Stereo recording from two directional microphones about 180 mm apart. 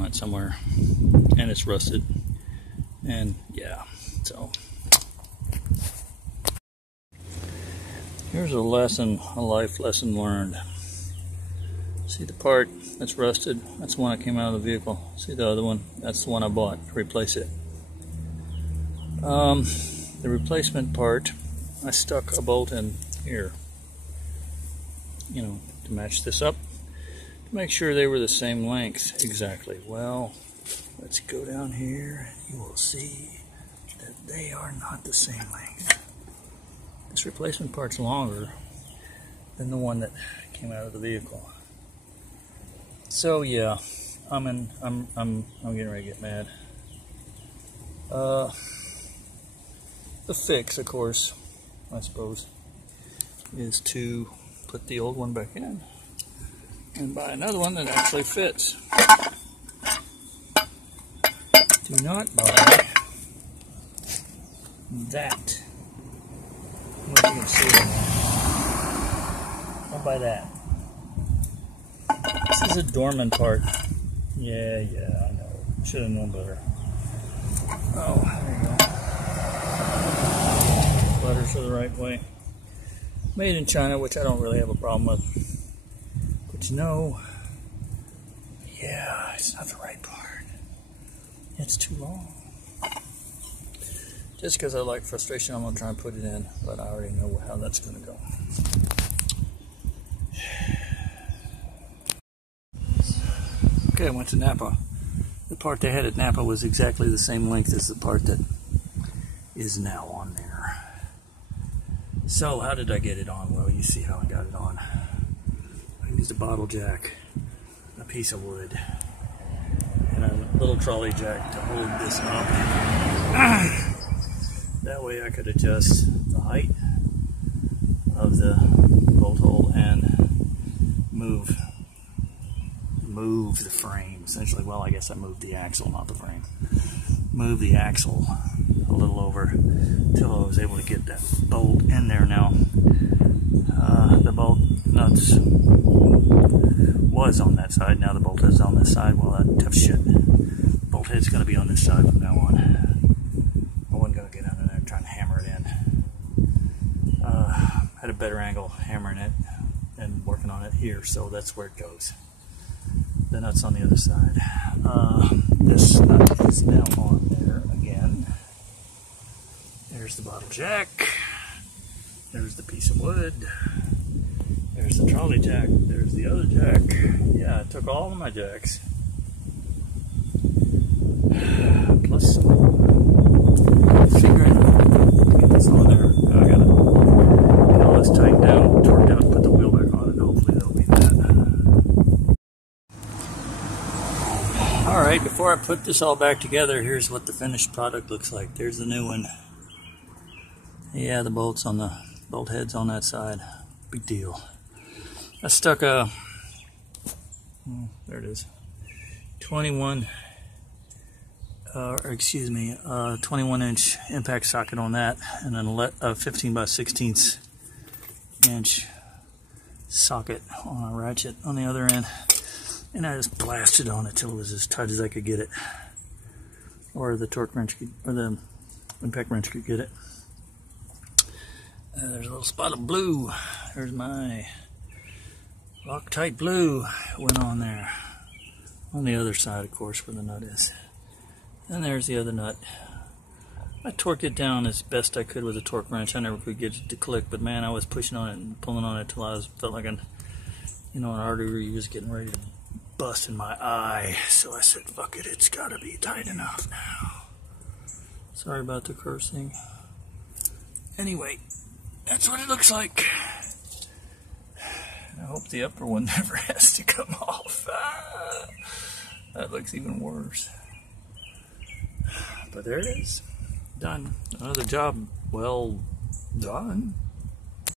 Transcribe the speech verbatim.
somewhere, and it's rusted, and yeah, so here's a lesson, a life lesson learned. See the part that's rusted? That's the one that came out of the vehicle. See the other one? That's the one I bought to replace it. Um, the replacement part, I stuck a bolt in here, you know, to match this up, to make sure they were the same length exactly. Well, let's go down here and you will see that they are not the same length. This replacement part's longer than the one that came out of the vehicle. So yeah, I'm in, I'm I'm I'm getting ready to get mad. Uh, the fix, of course, I suppose, is to put the old one back in and buy another one that actually fits. Do not buy that. I don't know if you can see it. Don't buy that. This is a Dorman part. Yeah, yeah, I know. Should have known better. Oh, there you go. Letters are the right way. Made in China, which I don't really have a problem with. But you know, yeah, it's not the right part. It's too long. Just because I like frustration, I'm going to try and put it in, but I already know how that's going to go. Okay, I went to Napa. The part they had at Napa was exactly the same length as the part that is now on there. So, how did I get it on? Well, you see how I got it on. I used a bottle jack, a piece of wood, and a little trolley jack to hold this up. That way I could adjust the height of the bolt hole and move move the frame. Essentially, well, I guess I moved the axle, not the frame. Move the axle a little over until I was able to get that bolt in there. Now, uh, the bolt nuts was on that side. Now the bolt head's on this side. Well, that tough shit. Bolt head's going to be on this side from now on. I wasn't going to get under there and try and hammer it in. Uh, had a better angle hammering it and working on it here, so that's where it goes. The nut's on the other side. Uh, this nut is now on there again. There's the bottle jack. There's the piece of wood. There's the trolley jack. There's the other jack. Yeah, I took all of my jacks. Plus some. Figuring to get this on there. I gotta get all this tightened down, torqued out, put the wheel back on it. Hopefully that'll be that. Alright, before I put this all back together, here's what the finished product looks like. There's the new one. Yeah, the bolts on the bolt heads on that side. Big deal. I stuck a, oh, there it is, twenty-one, uh, or excuse me, uh, twenty-one inch impact socket on that, and then a uh, fifteen by sixteen inch socket on a ratchet on the other end. And I just blasted on it till it was as tight as I could get it, or the torque wrench could, or the impact wrench could get it. Uh, there's a little spot of blue. There's my Loctite blue. Went on there. On the other side, of course, where the nut is. And there's the other nut. I torqued it down as best I could with a torque wrench. I never could get it to click, but man, I was pushing on it and pulling on it till I was felt like an, you know, an artery was getting ready to bust in my eye. So I said, fuck it, it's gotta be tight enough now. Sorry about the cursing. Anyway, that's what it looks like. I hope the upper one never has to come off. Ah, that looks even worse. But there it is. Done. Another job well done.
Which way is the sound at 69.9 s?
10° right (ahead or behind).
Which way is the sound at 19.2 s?
5° right (ahead or behind).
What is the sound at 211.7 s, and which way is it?
Speech, 5° right (ahead or behind).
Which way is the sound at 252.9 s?
10° right (ahead or behind).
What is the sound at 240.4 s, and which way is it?
Speech, 15° right (ahead or behind).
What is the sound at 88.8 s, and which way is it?
Whispering, 15° right (ahead or behind).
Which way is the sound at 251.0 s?
10° right (ahead or behind).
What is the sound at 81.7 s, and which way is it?
Speech, 5° right (ahead or behind).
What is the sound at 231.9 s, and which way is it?
Speech, 5° right (ahead or behind).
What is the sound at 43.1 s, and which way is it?
Speech, 20° right (ahead or behind).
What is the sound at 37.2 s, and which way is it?
Speech, 15° right (ahead or behind).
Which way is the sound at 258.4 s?
Centre (ahead or behind).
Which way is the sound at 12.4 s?
10° right (ahead or behind).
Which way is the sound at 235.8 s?
Centre (ahead or behind).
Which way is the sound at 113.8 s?
15° right (ahead or behind).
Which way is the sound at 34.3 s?
15° right (ahead or behind).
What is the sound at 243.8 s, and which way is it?
Speech, 10° right (ahead or behind).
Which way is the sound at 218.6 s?
10° right (ahead or behind).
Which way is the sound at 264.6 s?
15° right (ahead or behind).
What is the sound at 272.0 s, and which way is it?
Speech, 10° right (ahead or behind).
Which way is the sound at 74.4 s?
20° right (ahead or behind).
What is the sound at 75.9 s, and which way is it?
Speech, 20° right (ahead or behind).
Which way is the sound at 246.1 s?
10° right (ahead or behind).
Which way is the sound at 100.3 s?
Centre (ahead or behind).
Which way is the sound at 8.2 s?
10° right (ahead or behind).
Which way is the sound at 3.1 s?
Centre (ahead or behind).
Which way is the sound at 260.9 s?
10° right (ahead or behind).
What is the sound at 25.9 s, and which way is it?
Speech, 5° right (ahead or behind).